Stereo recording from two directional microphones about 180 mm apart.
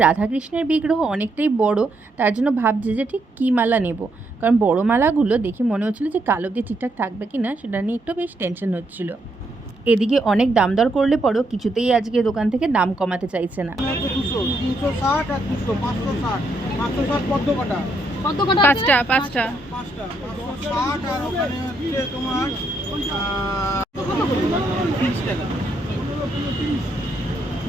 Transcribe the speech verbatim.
রাধাকৃষ্ণের বিগ্রহ অনেকটাই বড়, তার জন্য ভাবছে যে ঠিক কী মালা নেব, কারণ বড় মালাগুলো দেখে মনে হচ্ছিলো যে কালো দিয়ে ঠিকঠাক থাকবে কি না সেটা নিয়ে একটু বেশ টেনশন হচ্ছিলো। এদিকে অনেক দাম দর করলে পরেও কিছুতেই আজকে দোকান থেকে দাম কমাতে চাইছে না। পাঁচটা পাঁচটা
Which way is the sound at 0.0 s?
5° right (ahead or behind).